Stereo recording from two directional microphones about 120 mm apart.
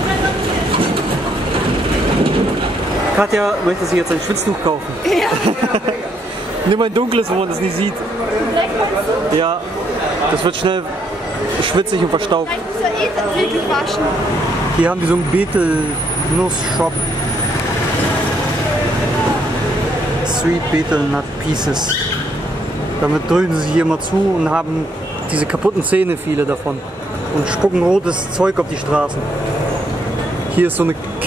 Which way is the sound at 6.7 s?
45° right (ahead or behind).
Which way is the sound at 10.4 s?
45° right (ahead or behind).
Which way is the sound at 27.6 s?
5° right (ahead or behind).